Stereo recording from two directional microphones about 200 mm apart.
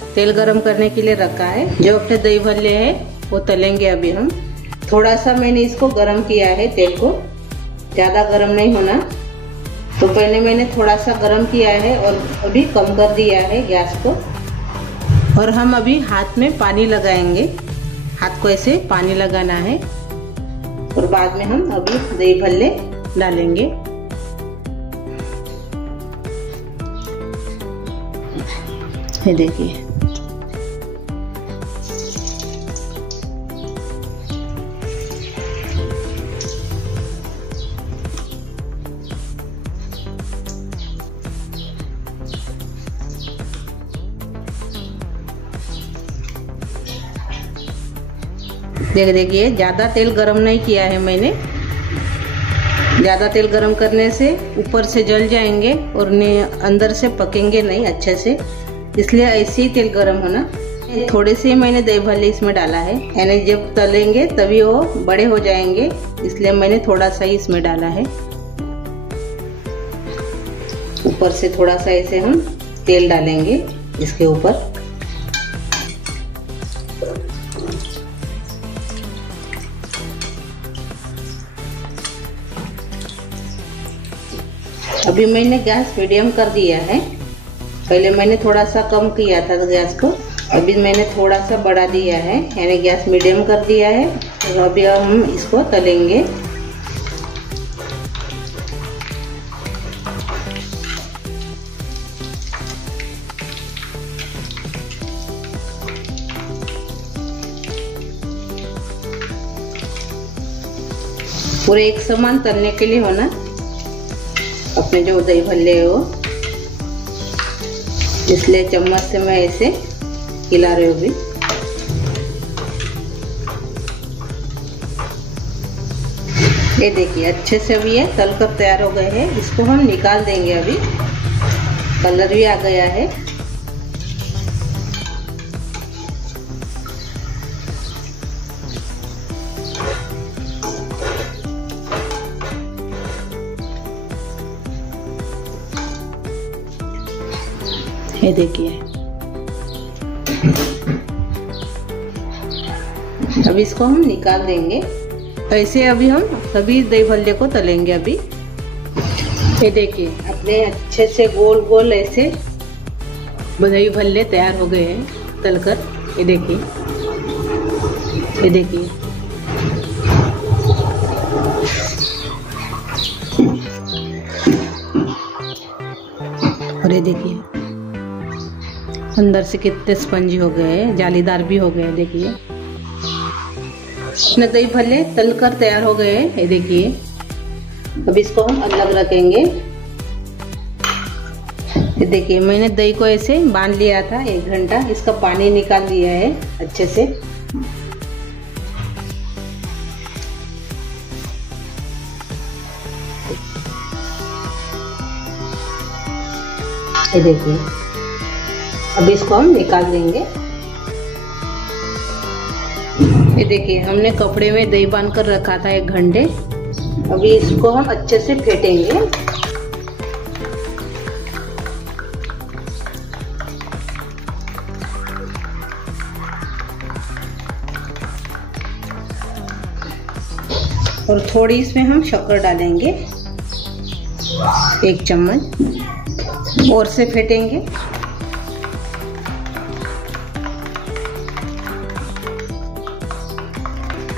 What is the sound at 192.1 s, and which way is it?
A woman's voice, 45° right (ahead or behind).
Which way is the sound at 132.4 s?
45° right (ahead or behind).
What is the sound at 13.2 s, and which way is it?
A woman's voice, 45° right (ahead or behind).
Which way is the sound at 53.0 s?
55° right (ahead or behind).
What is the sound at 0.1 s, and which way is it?
A woman's voice, 55° right (ahead or behind).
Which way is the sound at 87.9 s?
45° right (ahead or behind).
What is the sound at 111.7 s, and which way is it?
A woman's voice, 45° right (ahead or behind).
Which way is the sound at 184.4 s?
55° right (ahead or behind).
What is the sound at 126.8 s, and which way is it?
A woman's voice, 45° right (ahead or behind).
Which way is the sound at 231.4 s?
55° right (ahead or behind).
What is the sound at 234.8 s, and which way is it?
Speech, 50° right (ahead or behind).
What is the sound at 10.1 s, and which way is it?
A woman's voice, 45° right (ahead or behind).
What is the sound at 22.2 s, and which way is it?
Speech, 45° right (ahead or behind).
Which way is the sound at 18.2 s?
55° right (ahead or behind).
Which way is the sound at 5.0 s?
45° right (ahead or behind).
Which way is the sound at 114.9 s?
45° right (ahead or behind).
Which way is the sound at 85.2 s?
40° right (ahead or behind).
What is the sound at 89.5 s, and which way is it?
Speech, 45° right (ahead or behind).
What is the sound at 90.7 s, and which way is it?
Speech, 40° right (ahead or behind).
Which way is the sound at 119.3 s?
45° right (ahead or behind).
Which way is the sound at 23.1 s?
55° right (ahead or behind).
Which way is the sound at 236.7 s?
55° right (ahead or behind).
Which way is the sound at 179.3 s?
50° right (ahead or behind).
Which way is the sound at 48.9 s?
55° right (ahead or behind).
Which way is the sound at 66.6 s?
50° right (ahead or behind).